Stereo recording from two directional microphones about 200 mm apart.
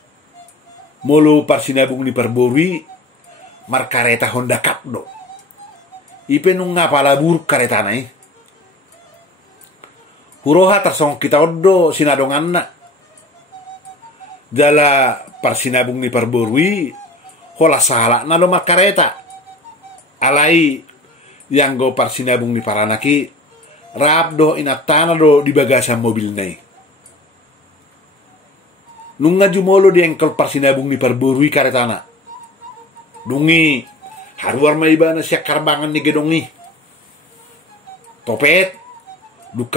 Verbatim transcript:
Molo parsinabung ni parborui mar kareta Honda Cup do. Ipe nung ngapalabur kareta nai. Huroha tarsong kita oddo sinadongan na. Dala parsinabung ni parborui hola salah na lo makareta. Alai yang go parsinabung ni paranaki rap do inatana do di bagasan mobil nai. Nung ngajumolo di engkel parsinabung ni parborui karetana. Dungi haruar maiba na siya karbangan ni gedongi. Topet duka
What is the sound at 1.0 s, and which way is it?
Speech, 30° left (ahead or behind).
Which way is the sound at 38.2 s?
35° left (ahead or behind).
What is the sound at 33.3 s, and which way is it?
Speech, 30° left (ahead or behind).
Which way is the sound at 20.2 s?
35° left (ahead or behind).